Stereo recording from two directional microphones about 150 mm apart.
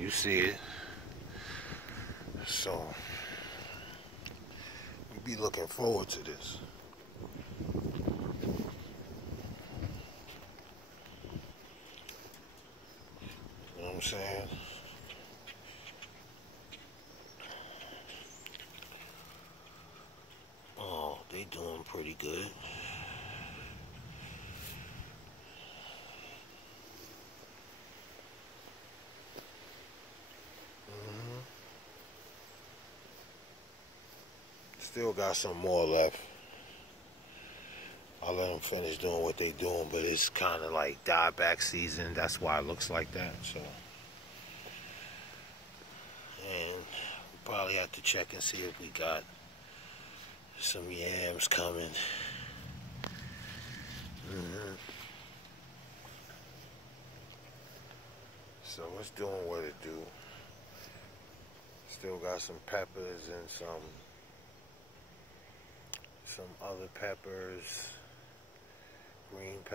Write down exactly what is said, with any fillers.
You see it. So we'll be looking forward to this. You know what I'm saying? Oh, they doing pretty good. Still got some more left. I'll let them finish doing what they doing, but it's kind of like dieback season. That's why it looks like that. So, and we probably have to check and see if we got some yams coming. Mm-hmm. So it's doing what it do. Still got some peppers and some some other peppers, green peppers.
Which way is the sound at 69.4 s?
10° left (ahead or behind).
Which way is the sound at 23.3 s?
45° left (ahead or behind).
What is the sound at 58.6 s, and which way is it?
Air conditioning, 25° left (ahead or behind).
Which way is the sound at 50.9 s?
45° left (ahead or behind).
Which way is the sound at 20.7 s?
45° left (ahead or behind).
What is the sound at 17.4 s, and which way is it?
Walk, 50° left (ahead or behind).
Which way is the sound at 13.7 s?
50° left (ahead or behind).